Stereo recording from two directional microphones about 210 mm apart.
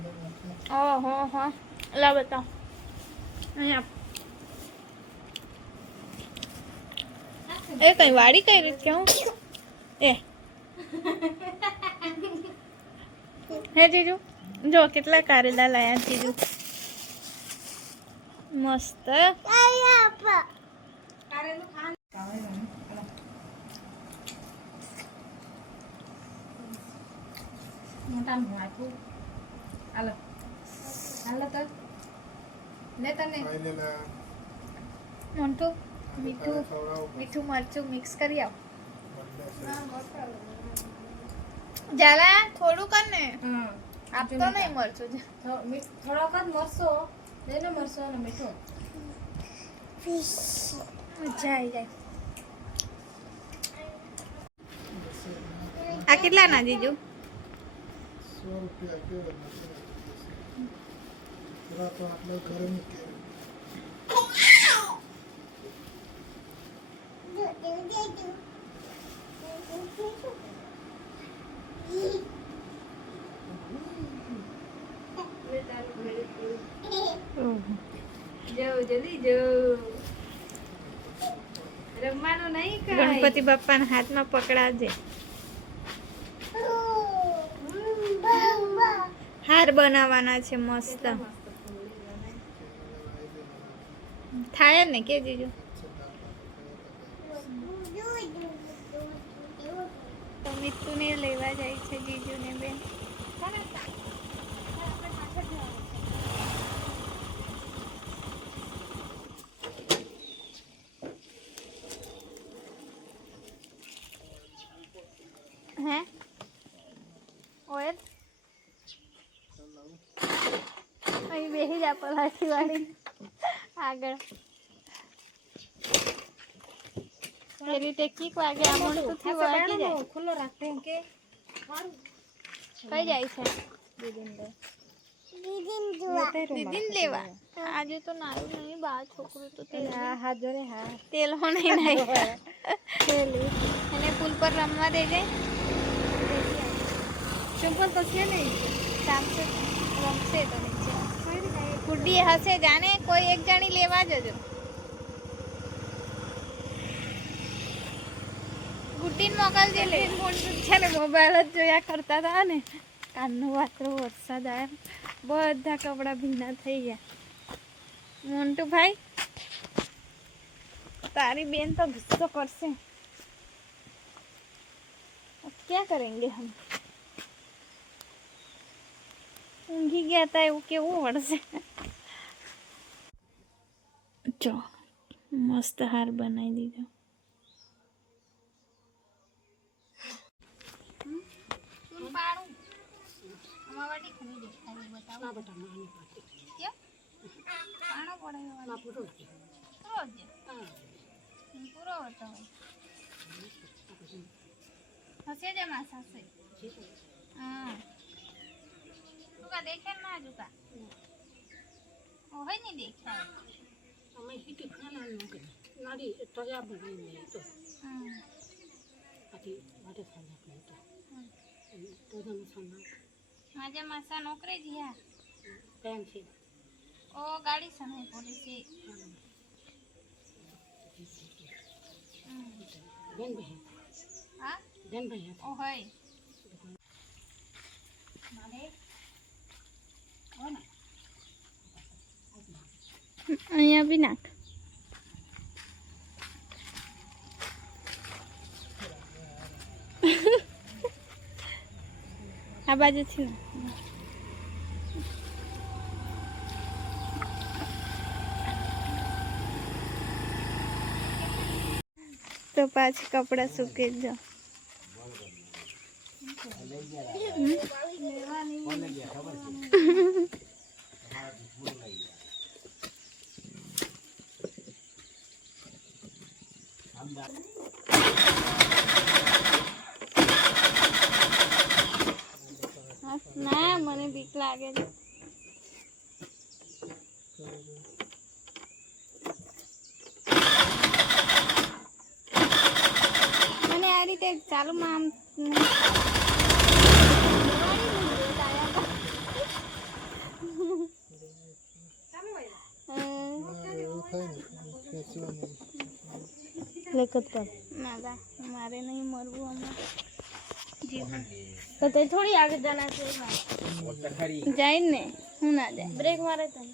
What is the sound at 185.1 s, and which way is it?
Whispering, 25° right (ahead or behind).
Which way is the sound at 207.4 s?
10° right (ahead or behind).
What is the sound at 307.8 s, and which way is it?
Speech, 15° right (ahead or behind).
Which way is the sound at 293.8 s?
10° right (ahead or behind).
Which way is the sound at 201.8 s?
10° right (ahead or behind).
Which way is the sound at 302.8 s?
15° right (ahead or behind).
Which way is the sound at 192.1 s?
10° right (ahead or behind).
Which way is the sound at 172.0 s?
15° left (ahead or behind).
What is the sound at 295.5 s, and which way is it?
Engine starting, centre (ahead or behind).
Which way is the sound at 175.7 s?
20° left (ahead or behind).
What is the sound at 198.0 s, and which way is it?
Speech, 10° right (ahead or behind).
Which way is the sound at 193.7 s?
10° right (ahead or behind).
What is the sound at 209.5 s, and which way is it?
Speech, centre (ahead or behind).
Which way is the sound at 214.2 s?
Centre (ahead or behind).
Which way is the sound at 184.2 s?
30° right (ahead or behind).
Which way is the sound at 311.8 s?
30° left (ahead or behind).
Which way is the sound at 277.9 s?
10° left (ahead or behind).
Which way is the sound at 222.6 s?
5° right (ahead or behind).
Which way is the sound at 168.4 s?
10° right (ahead or behind).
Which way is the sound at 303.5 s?
35° right (ahead or behind).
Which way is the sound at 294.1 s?
15° right (ahead or behind).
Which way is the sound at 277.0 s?
20° left (ahead or behind).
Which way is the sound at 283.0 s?
15° right (ahead or behind).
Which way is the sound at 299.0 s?
5° left (ahead or behind).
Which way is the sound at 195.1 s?
Centre (ahead or behind).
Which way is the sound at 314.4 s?
5° right (ahead or behind).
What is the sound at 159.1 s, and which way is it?
Speech, 5° right (ahead or behind).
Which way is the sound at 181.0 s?
5° right (ahead or behind).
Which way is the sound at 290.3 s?
5° left (ahead or behind).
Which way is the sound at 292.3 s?
5° left (ahead or behind).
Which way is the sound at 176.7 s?
5° right (ahead or behind).